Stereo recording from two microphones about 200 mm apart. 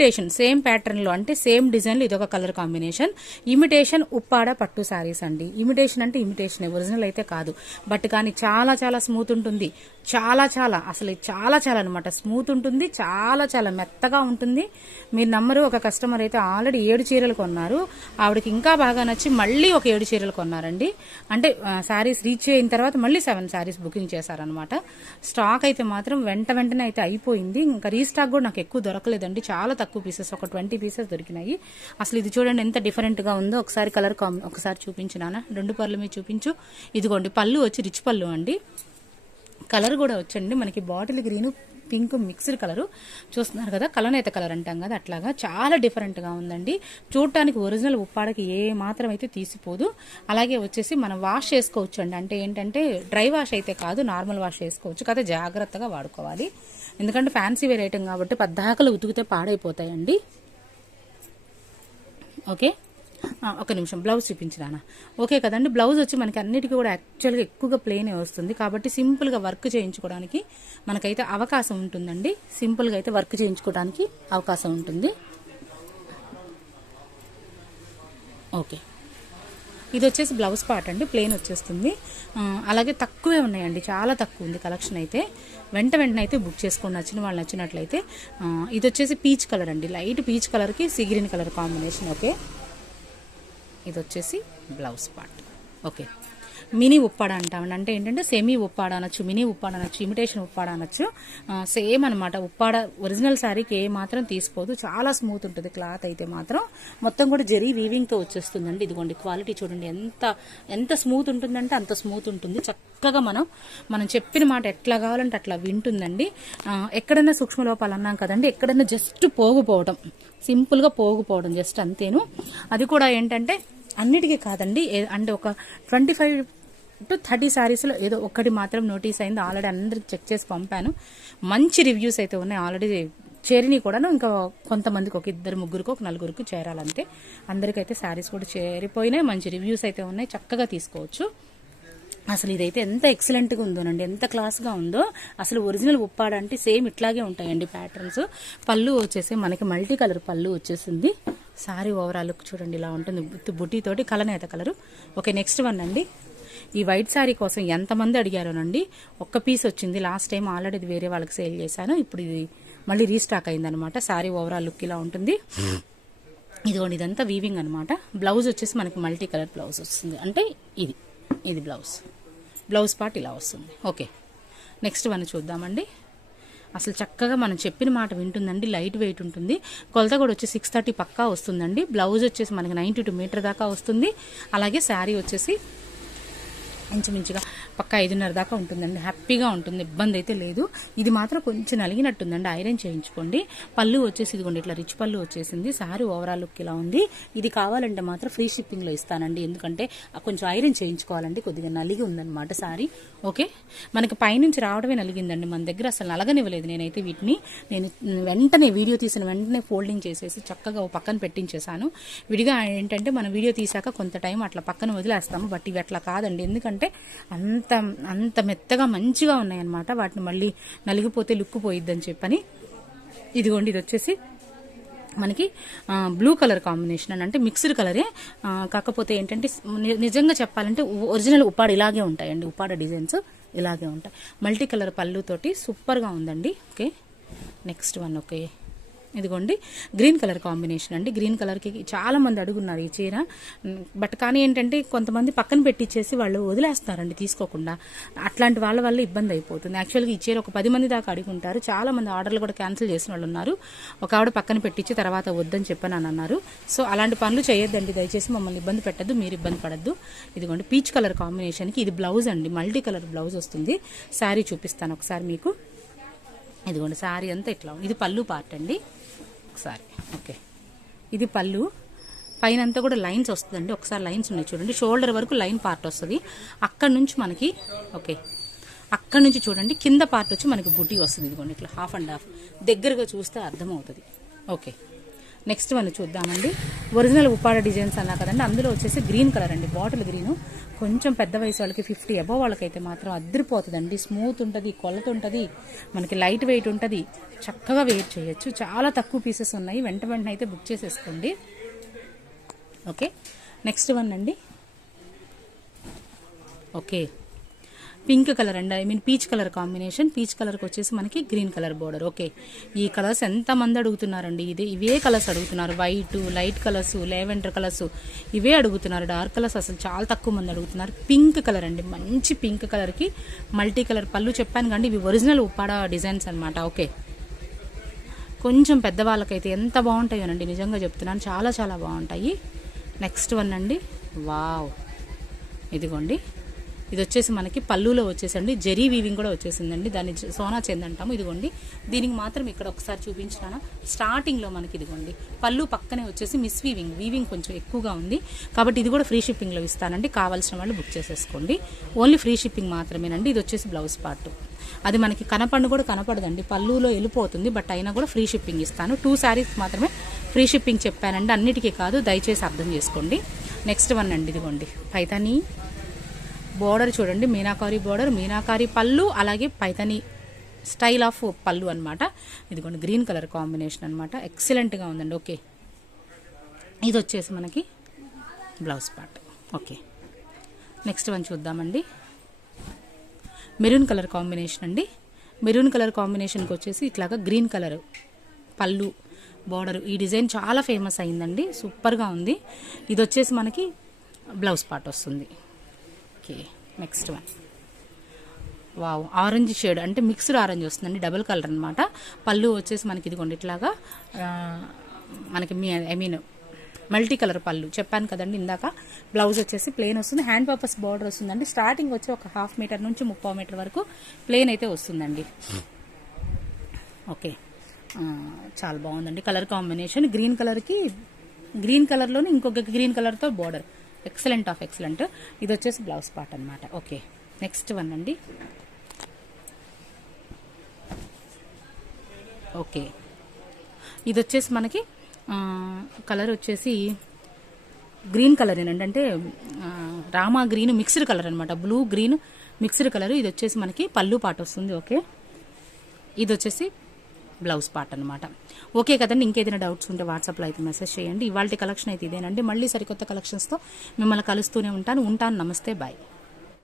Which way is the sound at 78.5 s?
25° right (ahead or behind).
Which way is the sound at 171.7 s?
Centre (ahead or behind).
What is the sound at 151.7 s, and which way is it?
Speech, centre (ahead or behind).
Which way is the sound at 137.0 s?
10° left (ahead or behind).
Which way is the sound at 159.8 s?
Centre (ahead or behind).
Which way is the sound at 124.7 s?
Centre (ahead or behind).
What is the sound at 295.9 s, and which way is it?
Speech, 10° left (ahead or behind).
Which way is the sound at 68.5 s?
5° right (ahead or behind).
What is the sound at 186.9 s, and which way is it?
A woman's voice, 10° left (ahead or behind).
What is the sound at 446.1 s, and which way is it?
A woman's voice, 5° left (ahead or behind).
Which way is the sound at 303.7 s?
15° left (ahead or behind).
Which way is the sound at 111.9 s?
30° left (ahead or behind).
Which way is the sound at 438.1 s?
10° left (ahead or behind).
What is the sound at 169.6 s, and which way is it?
Speech, 15° right (ahead or behind).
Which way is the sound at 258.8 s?
Centre (ahead or behind).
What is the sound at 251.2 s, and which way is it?
Speech, 10° left (ahead or behind).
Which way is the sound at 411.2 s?
20° left (ahead or behind).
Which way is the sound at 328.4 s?
Centre (ahead or behind).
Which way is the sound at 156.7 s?
10° right (ahead or behind).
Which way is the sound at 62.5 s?
30° right (ahead or behind).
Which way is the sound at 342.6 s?
Centre (ahead or behind).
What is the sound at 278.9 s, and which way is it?
Speech, centre (ahead or behind).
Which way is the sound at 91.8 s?
15° left (ahead or behind).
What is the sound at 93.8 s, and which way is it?
Speech, centre (ahead or behind).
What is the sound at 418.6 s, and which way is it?
A woman's voice, 10° left (ahead or behind).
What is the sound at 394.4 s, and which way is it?
Speech, centre (ahead or behind).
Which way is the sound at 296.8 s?
5° left (ahead or behind).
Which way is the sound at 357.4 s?
5° left (ahead or behind).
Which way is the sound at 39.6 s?
5° left (ahead or behind).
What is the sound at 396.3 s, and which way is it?
Speech, 10° right (ahead or behind).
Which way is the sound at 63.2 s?
10° right (ahead or behind).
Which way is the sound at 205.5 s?
Centre (ahead or behind).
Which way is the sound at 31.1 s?
5° left (ahead or behind).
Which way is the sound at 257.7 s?
15° left (ahead or behind).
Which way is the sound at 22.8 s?
10° right (ahead or behind).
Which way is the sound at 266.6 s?
5° right (ahead or behind).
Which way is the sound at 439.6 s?
5° right (ahead or behind).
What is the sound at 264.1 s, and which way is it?
Speech, centre (ahead or behind).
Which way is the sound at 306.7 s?
Centre (ahead or behind).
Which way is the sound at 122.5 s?
10° right (ahead or behind).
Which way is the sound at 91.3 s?
5° left (ahead or behind).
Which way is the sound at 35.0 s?
Centre (ahead or behind).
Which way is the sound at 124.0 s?
15° left (ahead or behind).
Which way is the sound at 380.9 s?
5° left (ahead or behind).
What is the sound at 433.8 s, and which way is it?
A woman's voice, centre (ahead or behind).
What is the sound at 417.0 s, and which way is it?
A woman's voice, 10° left (ahead or behind).